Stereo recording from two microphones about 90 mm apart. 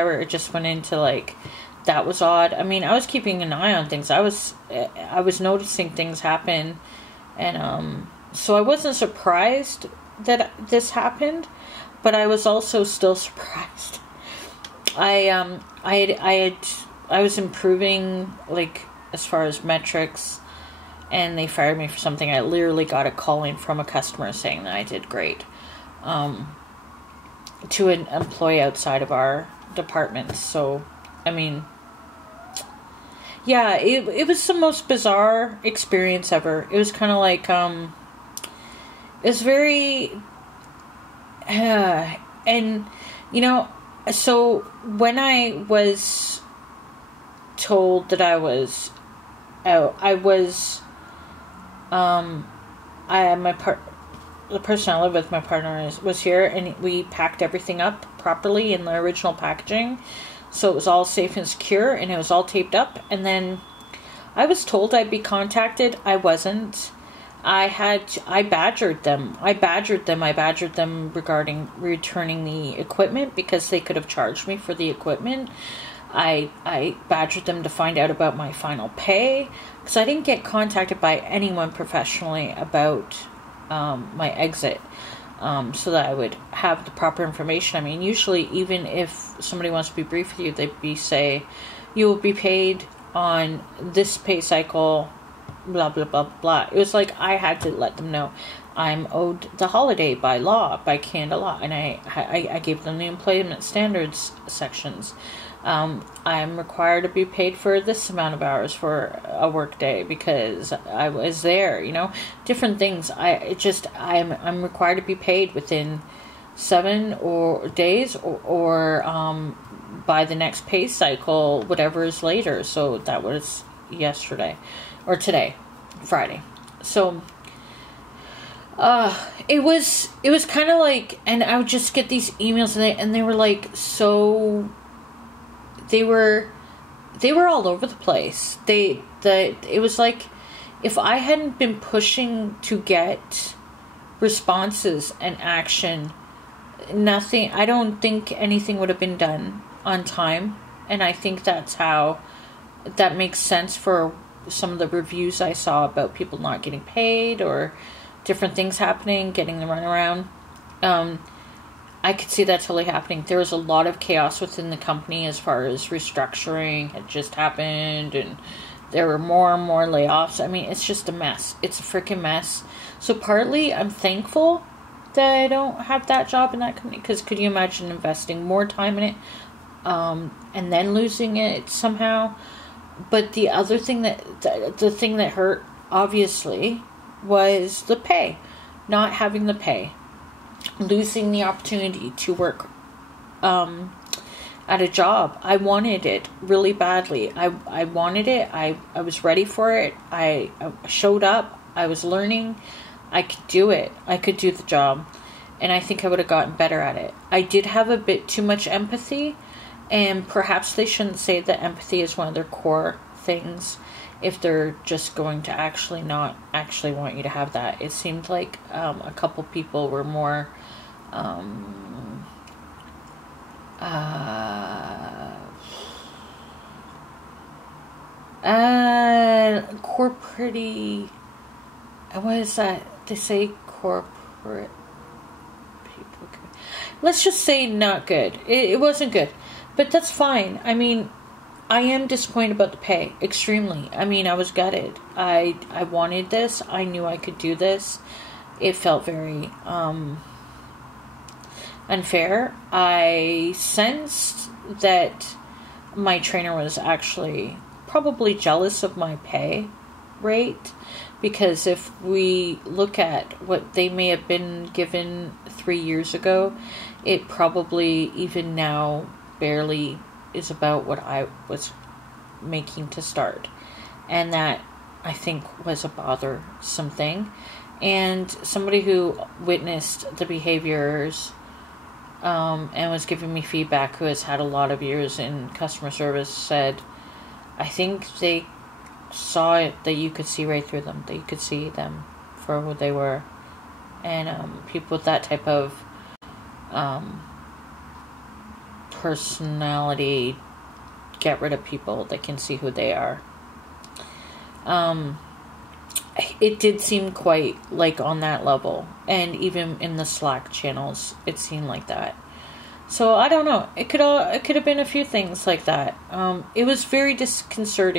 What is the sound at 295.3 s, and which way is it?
Speech, 20° right (ahead or behind).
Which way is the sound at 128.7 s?
20° right (ahead or behind).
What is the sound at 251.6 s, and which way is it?
Speech, 25° right (ahead or behind).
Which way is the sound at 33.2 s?
20° right (ahead or behind).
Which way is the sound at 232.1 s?
20° right (ahead or behind).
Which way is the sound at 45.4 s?
20° right (ahead or behind).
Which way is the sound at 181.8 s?
25° right (ahead or behind).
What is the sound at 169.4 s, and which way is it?
A woman's voice, 25° right (ahead or behind).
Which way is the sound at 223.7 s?
15° right (ahead or behind).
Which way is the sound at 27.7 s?
20° right (ahead or behind).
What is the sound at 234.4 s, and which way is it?
Speech, 35° right (ahead or behind).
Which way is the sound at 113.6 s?
15° right (ahead or behind).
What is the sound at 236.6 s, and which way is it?
Speech, 20° right (ahead or behind).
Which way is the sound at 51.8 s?
20° right (ahead or behind).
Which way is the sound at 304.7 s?
20° right (ahead or behind).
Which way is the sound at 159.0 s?
25° right (ahead or behind).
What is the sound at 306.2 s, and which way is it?
Speech, 20° right (ahead or behind).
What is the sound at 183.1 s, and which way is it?
Speech, 15° right (ahead or behind).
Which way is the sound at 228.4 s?
20° right (ahead or behind).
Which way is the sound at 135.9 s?
15° right (ahead or behind).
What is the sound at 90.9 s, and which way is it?
Speech, 20° right (ahead or behind).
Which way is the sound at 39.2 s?
15° right (ahead or behind).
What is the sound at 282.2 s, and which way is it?
Speech, 20° right (ahead or behind).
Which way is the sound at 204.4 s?
20° right (ahead or behind).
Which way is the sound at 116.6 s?
20° right (ahead or behind).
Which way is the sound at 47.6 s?
20° right (ahead or behind).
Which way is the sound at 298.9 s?
15° right (ahead or behind).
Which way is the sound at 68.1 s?
20° right (ahead or behind).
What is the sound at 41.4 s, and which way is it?
Speech, 20° right (ahead or behind).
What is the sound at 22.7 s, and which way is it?
A woman's voice, 20° right (ahead or behind).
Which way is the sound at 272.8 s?
20° right (ahead or behind).